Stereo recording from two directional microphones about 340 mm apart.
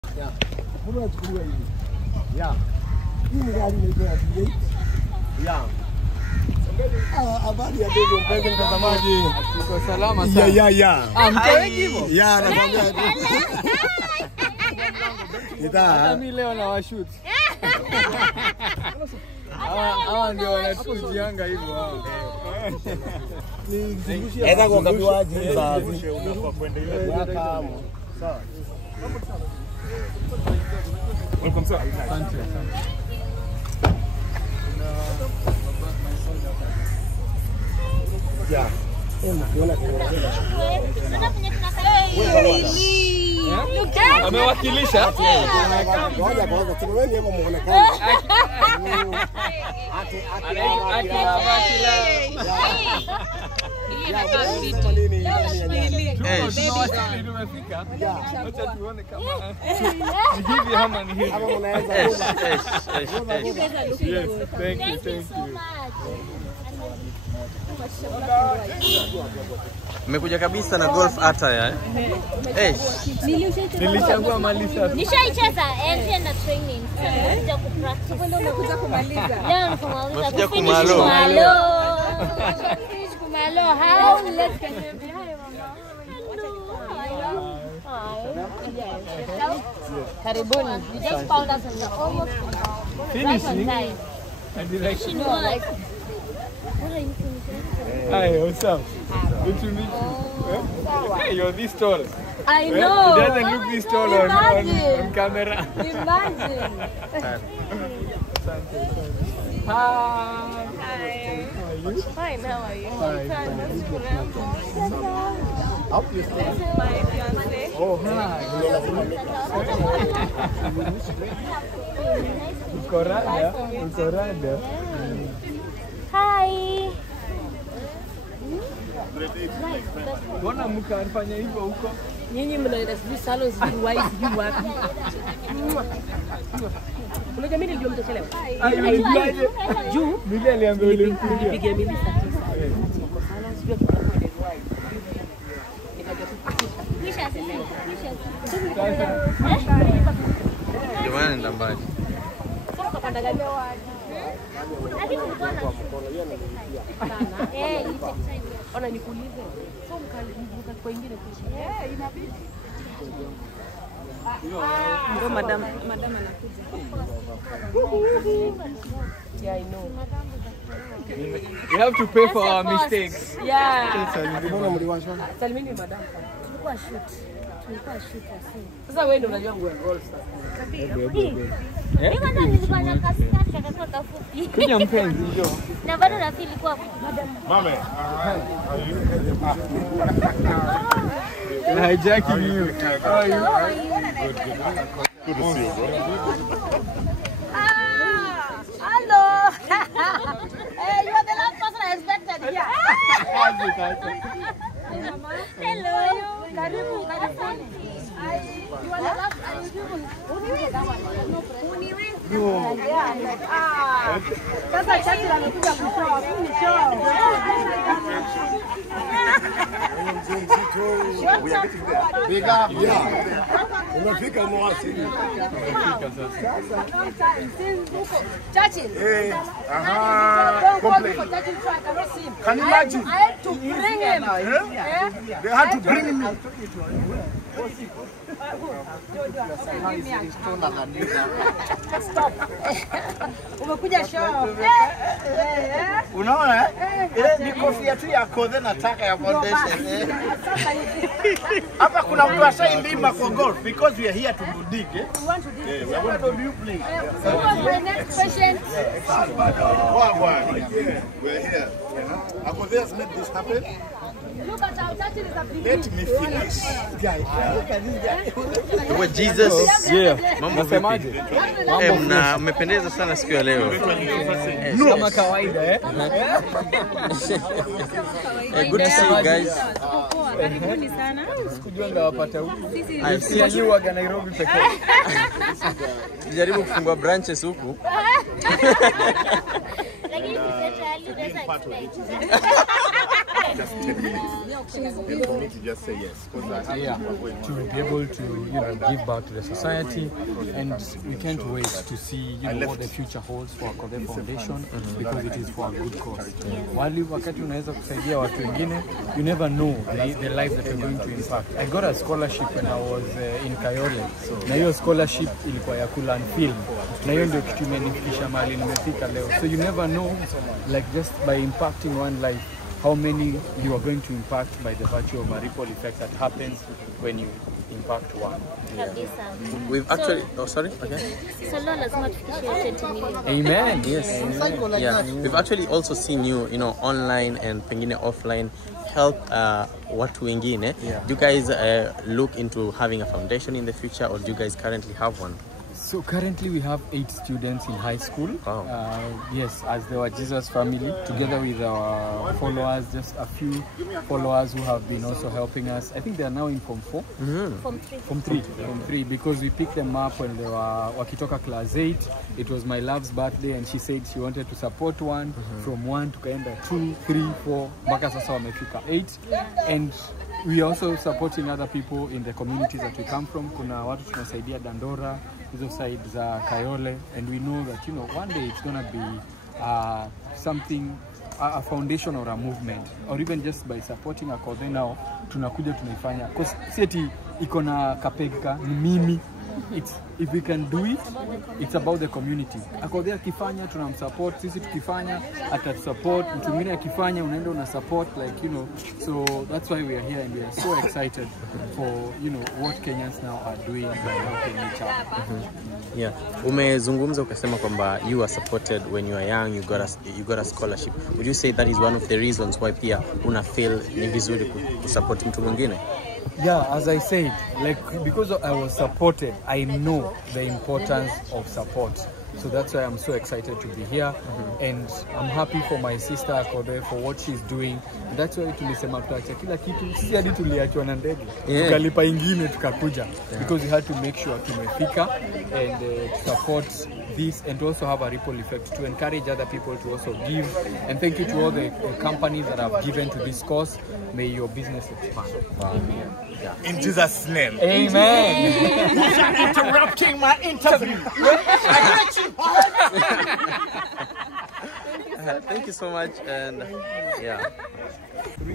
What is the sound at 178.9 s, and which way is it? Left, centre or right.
Speech, centre.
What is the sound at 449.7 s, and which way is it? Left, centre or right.
Speech, centre.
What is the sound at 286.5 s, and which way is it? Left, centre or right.
Speech, centre.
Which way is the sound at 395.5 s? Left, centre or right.
Centre.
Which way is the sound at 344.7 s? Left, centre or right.
Centre.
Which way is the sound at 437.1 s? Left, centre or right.
Centre.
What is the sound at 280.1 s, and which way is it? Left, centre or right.
Speech, left.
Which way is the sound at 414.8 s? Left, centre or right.
Centre.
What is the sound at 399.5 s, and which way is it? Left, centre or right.
Speech, centre.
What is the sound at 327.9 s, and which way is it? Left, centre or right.
Speech, centre.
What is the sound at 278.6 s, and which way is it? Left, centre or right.
Speech, left.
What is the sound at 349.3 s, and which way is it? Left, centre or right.
Speech, centre.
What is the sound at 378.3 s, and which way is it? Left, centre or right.
Speech, left.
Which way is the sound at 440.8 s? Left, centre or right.
Centre.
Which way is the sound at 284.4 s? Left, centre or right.
Left.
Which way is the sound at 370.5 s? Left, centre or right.
Centre.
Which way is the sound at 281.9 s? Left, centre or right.
Centre.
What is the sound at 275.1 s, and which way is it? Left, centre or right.
Speech, centre.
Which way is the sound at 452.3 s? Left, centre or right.
Centre.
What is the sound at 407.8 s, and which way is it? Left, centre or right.
Speech, centre.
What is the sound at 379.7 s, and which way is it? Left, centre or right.
Speech, centre.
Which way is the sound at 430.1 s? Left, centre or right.
Centre.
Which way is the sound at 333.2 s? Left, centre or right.
Centre.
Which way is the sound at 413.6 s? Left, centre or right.
Centre.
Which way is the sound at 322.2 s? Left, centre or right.
Centre.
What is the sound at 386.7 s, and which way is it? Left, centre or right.
Speech, centre.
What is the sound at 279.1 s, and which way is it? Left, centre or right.
Speech, centre.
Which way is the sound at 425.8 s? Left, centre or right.
Centre.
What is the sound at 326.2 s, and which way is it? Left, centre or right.
Speech, centre.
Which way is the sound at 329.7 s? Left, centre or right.
Centre.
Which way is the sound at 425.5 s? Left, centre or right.
Left.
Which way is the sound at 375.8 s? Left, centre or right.
Centre.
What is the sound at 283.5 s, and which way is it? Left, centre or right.
Speech, centre.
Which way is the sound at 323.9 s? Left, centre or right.
Centre.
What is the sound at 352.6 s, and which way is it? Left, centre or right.
Speech, centre.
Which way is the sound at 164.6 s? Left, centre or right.
Left.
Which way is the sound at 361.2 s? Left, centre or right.
Centre.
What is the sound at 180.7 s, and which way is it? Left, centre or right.
Speech, centre.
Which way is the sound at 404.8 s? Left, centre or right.
Centre.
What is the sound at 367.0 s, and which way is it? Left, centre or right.
Speech, centre.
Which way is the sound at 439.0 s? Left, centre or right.
Centre.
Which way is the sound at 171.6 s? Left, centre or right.
Centre.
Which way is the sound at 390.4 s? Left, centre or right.
Centre.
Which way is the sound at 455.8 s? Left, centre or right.
Centre.